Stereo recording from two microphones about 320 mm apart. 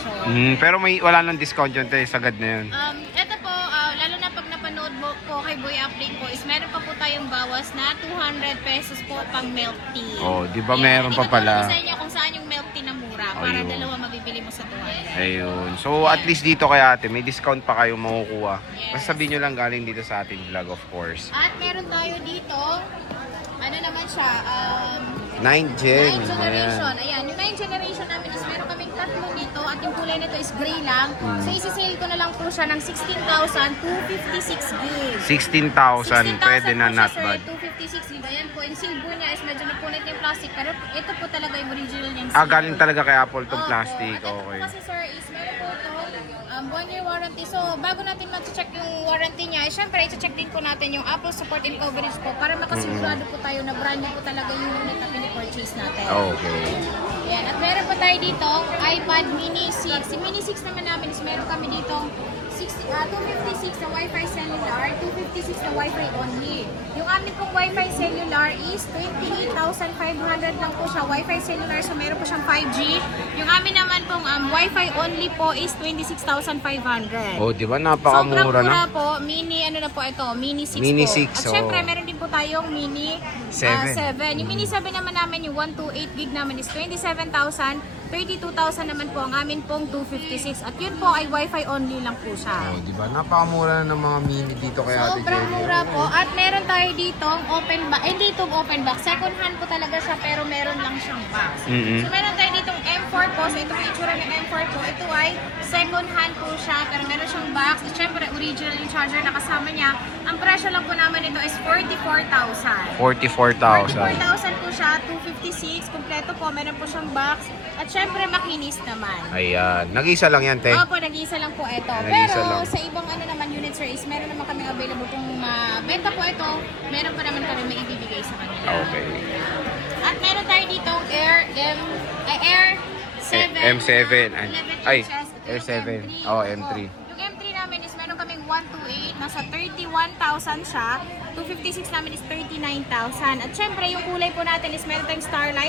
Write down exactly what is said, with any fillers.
Mm, pero may wala nang discount yun tayo, sagad na yun. Um, ito po, uh, lalo na pag napanood mo po kay Boy Uplink po, is meron pa po tayong bawas na two hundred pesos po pang milk tea. Oh, di ba meron pa pala? Ito po sa inyo kung saan yung milk tea na mura, para ayun, dalawa mabibili mo sa two hundred. Ayun. So, at least dito kay ate, may discount pa kayo makukuha. Yes. Basta sabihin nyo lang galing dito sa ating vlog, of course. At meron tayo dito, ano naman siya, um, ninth gen. ninth generation. Ayan. Ayan. Yung ninth generation namin is meron kaming tatlo dito at yung kulay nito is gray lang. Hmm. So, isi-sale ko na lang po siya ng sixteen thousand two hundred fifty-six gig. sixteen thousand, pwede na, not bad. two hundred fifty-six gig. Ayan po, yung silver niya is medyo napunit yung plastic. Pero ito po talaga yung original niyang silver. Ah, galing talaga kay Apple itong plastic. At okay. Ito kasi sir is meron po ito, um, one year warranty. So, bago natin ma-check yung warranty niya, eh, syempre, i-check din po natin yung Apple support and coverage po para makasigurado po tayo na brand new po talaga yung unit na pini-purchase natin. Okay. Yan. At meron po tayo dito, iPad Mini six. Si Mini six naman namin is meron kami dito uh, two fifty-six na Wi-Fi cellular, two fifty-six na Wi-Fi only. Yung amin pong Wi-Fi cellular is twenty-eight thousand five hundred lang po siya. Wi-Fi cellular, so meron po siyang five G. Yung amin naman pong um, Wi-Fi only po is twenty-six thousand five hundred. Oh, di ba? Napakamura na. Sobrang mura po. Mini, ano na po ito? Mini six Mini po. six, at oh, syempre, meron din po tayong Mini seven. Uh, seven. Yung Mini seven naman namin, yung one twenty-eight gig namin is twenty-seven thousand. thirty-two thousand naman po ang amin pong two fifty-six. At yun po ay Wi-Fi only lang po siya. Oh, di ba? Napakamura na ng mga Mini dito kay Ate Jelly. Sobrang mura po. At meron tayo dito open box. Eh, dito open box. Second hand po talaga siya pero meron lang siyang box. Mm-hmm. So meron tayo ditong M four po. So ito po yung itsura ng M four po. Ito ay second hand po siya pero meron siyang box. At syempre original yung charger na kasama niya. Ang presyo lang po naman ito is forty-four thousand. forty-four thousand. forty-four thousand po siya. two fifty-six. Kompleto po. Meron po siyang box. At syempre makinis naman. Ayan. Nag-isa lang yan, te? Opo, nag-isa lang po ito. Pero lang sa ibang ano naman unit race, meron naman kami available kung uh, benta po ito, meron pa naman kami may ibibigay sa kanila. Okay. At meron tayo dito Air M ay Air seven. M seven. Ay, Air seven. Oh, M three. Yung M three namin is meron kaming one twenty-eight, nasa thirty-one thousand siya. two fifty-six namin is thirty-nine thousand. At syempre, yung kulay po natin is meron tayong Starlight.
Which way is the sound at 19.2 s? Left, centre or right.
Centre.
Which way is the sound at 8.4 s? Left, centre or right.
Centre.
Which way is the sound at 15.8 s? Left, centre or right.
Centre.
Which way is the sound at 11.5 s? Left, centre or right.
Centre.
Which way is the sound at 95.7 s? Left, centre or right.
Centre.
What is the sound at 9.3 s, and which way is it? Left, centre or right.
Speech, centre.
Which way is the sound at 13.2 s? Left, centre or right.
Centre.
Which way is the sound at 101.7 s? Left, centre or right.
Centre.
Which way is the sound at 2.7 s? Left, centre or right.
Centre.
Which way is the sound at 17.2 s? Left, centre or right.
Centre.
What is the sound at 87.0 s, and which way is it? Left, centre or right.
A woman's voice, centre.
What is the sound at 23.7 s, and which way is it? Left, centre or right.
A woman's voice, centre.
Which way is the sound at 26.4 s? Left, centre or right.
Left.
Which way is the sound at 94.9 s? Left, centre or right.
Centre.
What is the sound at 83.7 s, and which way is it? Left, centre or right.
A woman's voice, centre.